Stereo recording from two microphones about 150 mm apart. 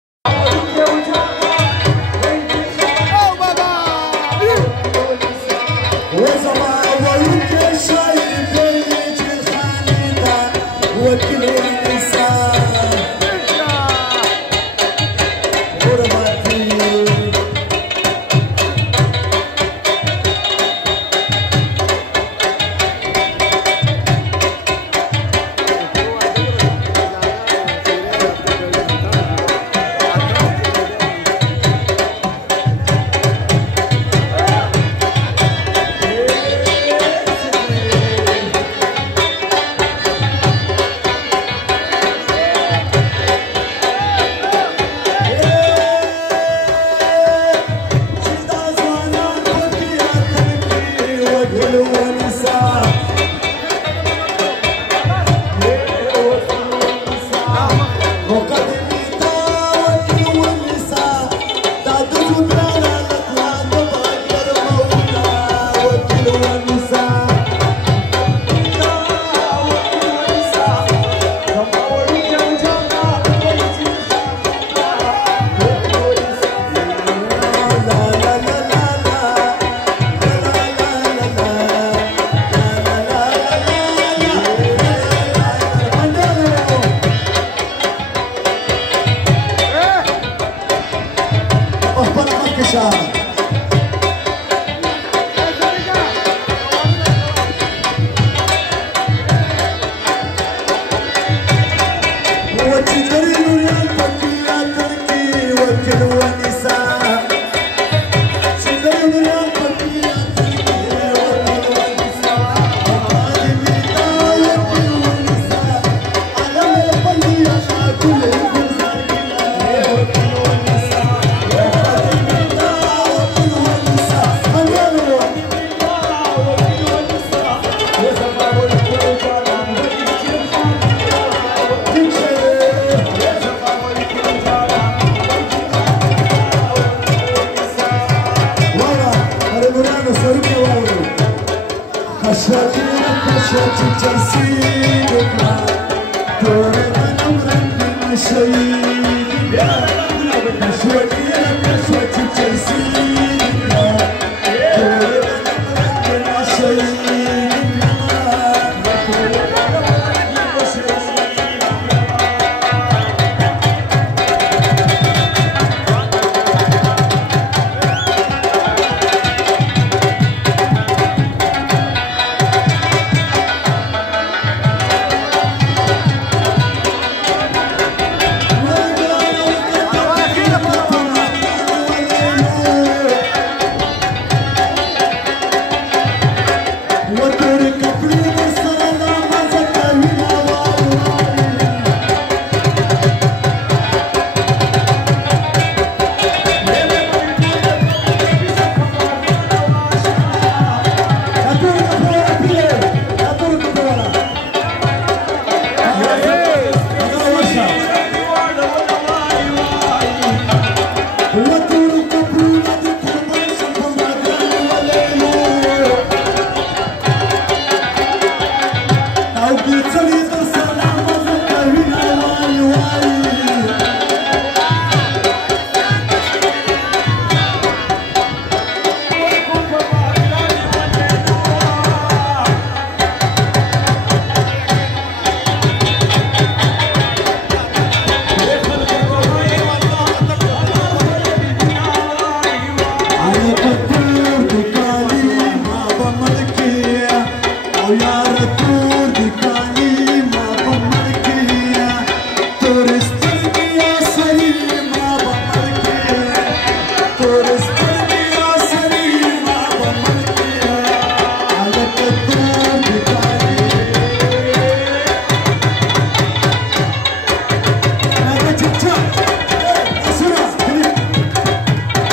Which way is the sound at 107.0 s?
10° right (ahead or behind).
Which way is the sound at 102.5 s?
15° right (ahead or behind).